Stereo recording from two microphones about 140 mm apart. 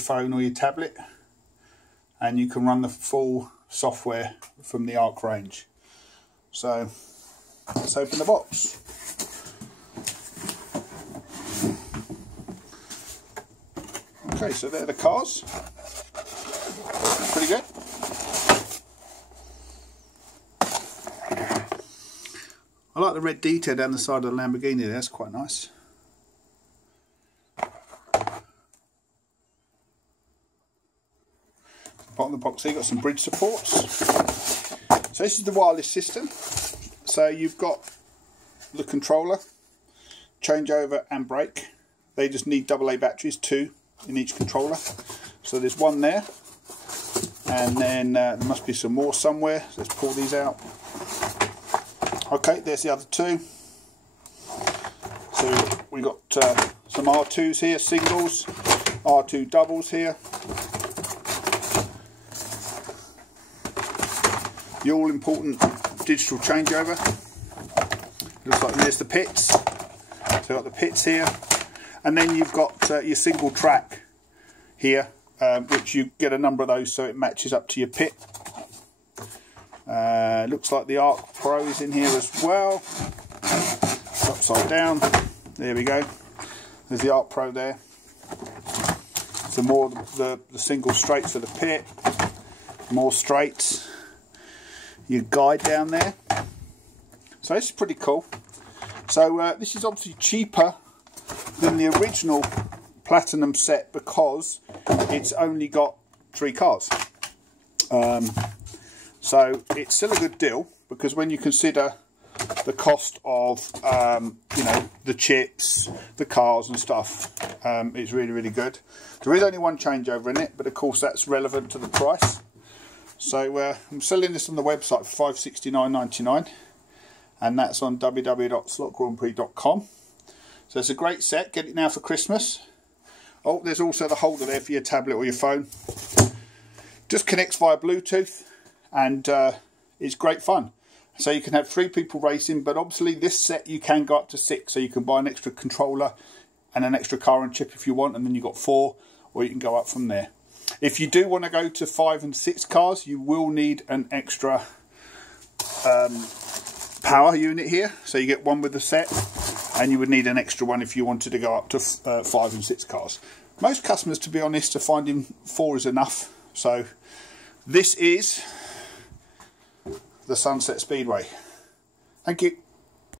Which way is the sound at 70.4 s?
15° left (ahead or behind).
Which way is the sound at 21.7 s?
Centre (ahead or behind).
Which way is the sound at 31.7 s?
5° left (ahead or behind).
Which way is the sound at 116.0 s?
10° left (ahead or behind).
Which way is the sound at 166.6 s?
Centre (ahead or behind).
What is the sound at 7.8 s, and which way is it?
Speech, 10° left (ahead or behind).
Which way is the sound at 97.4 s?
10° left (ahead or behind).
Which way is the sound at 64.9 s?
5° left (ahead or behind).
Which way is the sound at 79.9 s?
10° left (ahead or behind).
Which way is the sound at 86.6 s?
10° left (ahead or behind).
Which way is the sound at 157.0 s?
20° left (ahead or behind).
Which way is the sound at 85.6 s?
15° left (ahead or behind).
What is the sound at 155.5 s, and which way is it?
Cutlery, 25° left (ahead or behind).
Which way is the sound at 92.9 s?
15° left (ahead or behind).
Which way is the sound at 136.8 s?
5° left (ahead or behind).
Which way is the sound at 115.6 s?
25° left (ahead or behind).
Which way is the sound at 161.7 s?
25° left (ahead or behind).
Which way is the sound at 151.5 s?
10° left (ahead or behind).